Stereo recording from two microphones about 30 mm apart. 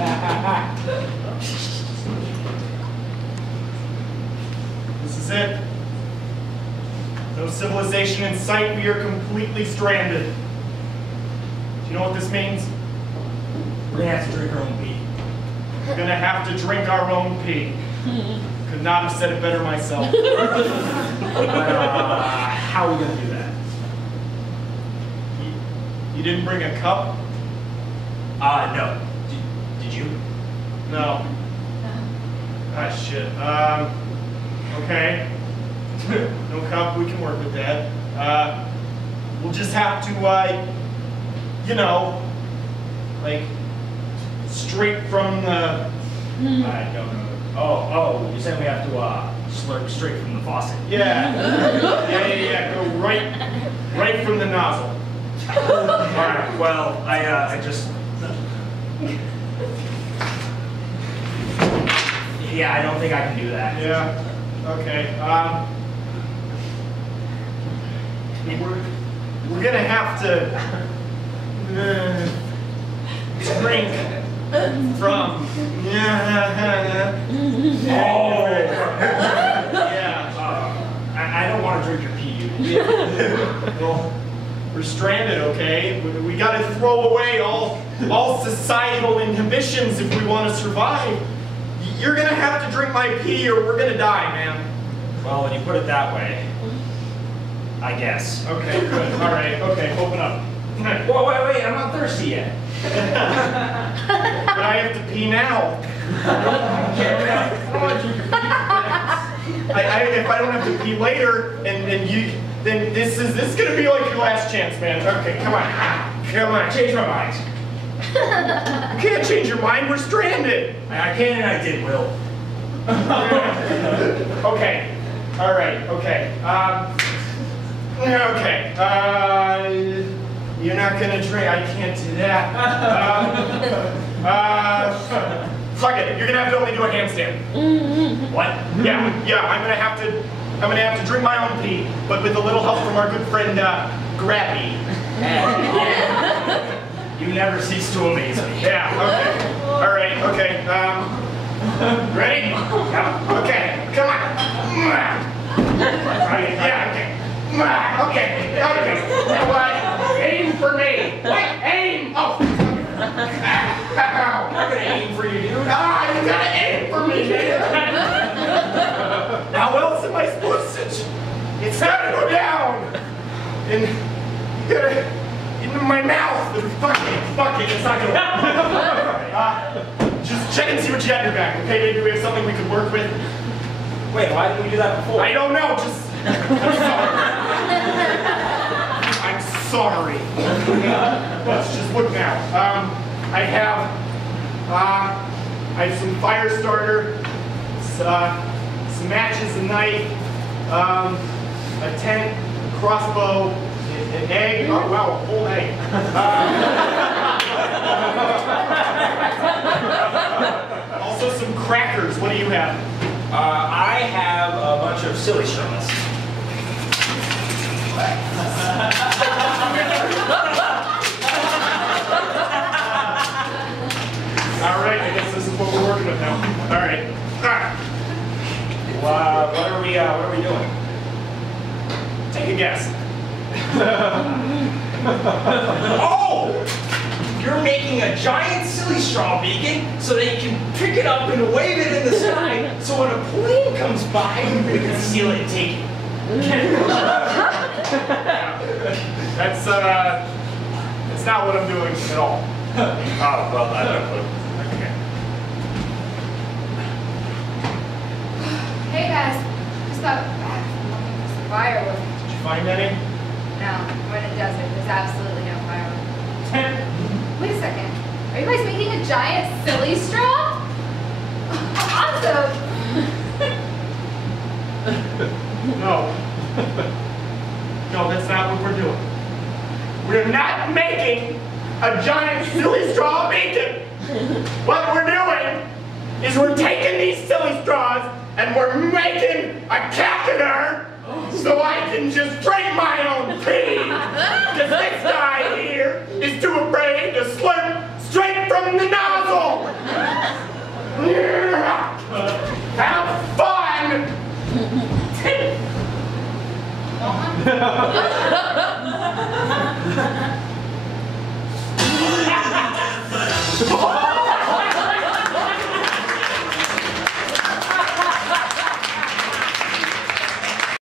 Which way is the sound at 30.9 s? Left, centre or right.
Centre.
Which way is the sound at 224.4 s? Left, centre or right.
Centre.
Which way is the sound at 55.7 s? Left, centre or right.
Centre.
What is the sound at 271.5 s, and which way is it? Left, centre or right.
Speech, centre.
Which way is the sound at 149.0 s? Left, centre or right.
Centre.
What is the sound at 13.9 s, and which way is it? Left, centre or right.
Speech, centre.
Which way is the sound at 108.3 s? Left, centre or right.
Right.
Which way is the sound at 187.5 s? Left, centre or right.
Centre.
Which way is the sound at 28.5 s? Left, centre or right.
Centre.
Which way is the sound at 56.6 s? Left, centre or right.
Centre.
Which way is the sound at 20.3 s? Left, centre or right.
Centre.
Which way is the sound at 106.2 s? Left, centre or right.
Centre.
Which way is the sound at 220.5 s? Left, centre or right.
Centre.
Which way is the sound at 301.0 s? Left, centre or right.
Centre.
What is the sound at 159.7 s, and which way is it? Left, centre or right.
Music, centre.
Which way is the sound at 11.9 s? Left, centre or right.
Centre.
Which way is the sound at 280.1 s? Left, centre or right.
Centre.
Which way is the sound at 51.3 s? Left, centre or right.
Centre.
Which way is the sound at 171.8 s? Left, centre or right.
Centre.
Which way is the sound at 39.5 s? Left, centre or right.
Centre.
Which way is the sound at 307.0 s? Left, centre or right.
Centre.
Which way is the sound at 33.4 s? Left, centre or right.
Centre.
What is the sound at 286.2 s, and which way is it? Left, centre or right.
Music, centre.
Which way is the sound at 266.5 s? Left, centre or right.
Centre.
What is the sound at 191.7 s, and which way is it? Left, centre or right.
Speech, centre.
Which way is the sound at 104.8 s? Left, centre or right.
Centre.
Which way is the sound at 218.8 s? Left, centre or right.
Centre.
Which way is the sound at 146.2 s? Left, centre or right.
Right.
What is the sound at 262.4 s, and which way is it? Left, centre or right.
A woman's voice, centre.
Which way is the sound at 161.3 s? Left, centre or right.
Centre.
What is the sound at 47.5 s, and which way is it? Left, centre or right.
Speech, centre.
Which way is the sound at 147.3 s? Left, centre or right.
Centre.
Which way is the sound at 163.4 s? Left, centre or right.
Centre.